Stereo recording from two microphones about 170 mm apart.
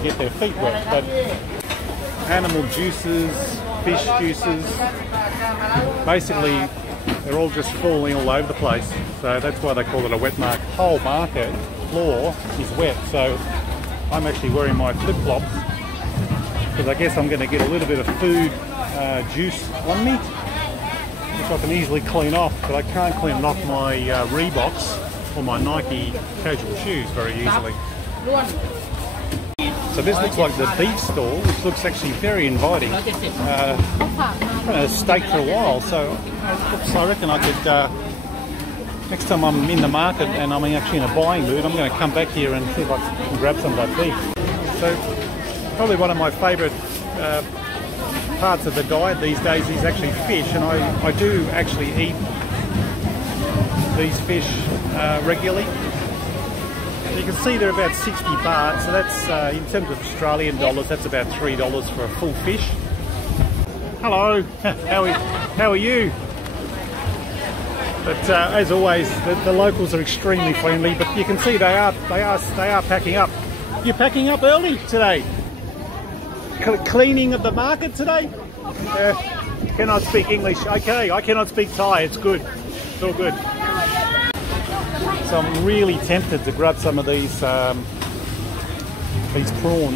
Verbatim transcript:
get their feet wet, but animal juices, fish juices, basically they're all just falling all over the place. So that's why they call it a wet market. The whole market floor is wet, so I'm actually wearing my flip-flops because I guess I'm going to get a little bit of food uh, juice on me, which I can easily clean off, but I can't clean off my uh, Reeboks or my Nike casual shoes very easily. So this looks like the beef stall, which looks actually very inviting. Uh, I've had a steak for a while, so oops, I reckon I could, uh, next time I'm in the market and I'm actually in a buying mood, I'm going to come back here and see if I can grab some of that beef. So probably one of my favourite uh, parts of the diet these days is actually fish, and I, I do actually eat these fish uh, regularly. You can see they're about sixty baht, so that's, uh, in terms of Australian dollars, that's about three dollars for a full fish. Hello, how are, how are you? But uh, as always, the, the locals are extremely friendly, but you can see they are, they are, they are packing up. You're packing up early today? C cleaning of the market today? Uh, cannot speak English. Okay, I cannot speak Thai, it's good. It's all good. So I'm really tempted to grab some of these um, these prawns.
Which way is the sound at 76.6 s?
20° left (ahead or behind).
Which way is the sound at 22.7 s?
15° left (ahead or behind).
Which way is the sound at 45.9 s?
15° left (ahead or behind).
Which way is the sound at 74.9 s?
10° left (ahead or behind).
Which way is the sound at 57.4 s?
10° left (ahead or behind).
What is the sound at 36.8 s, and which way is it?
Speech, 30° left (ahead or behind).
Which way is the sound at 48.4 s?
10° left (ahead or behind).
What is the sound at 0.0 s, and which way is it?
Speech, 15° left (ahead or behind).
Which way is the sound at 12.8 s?
10° left (ahead or behind).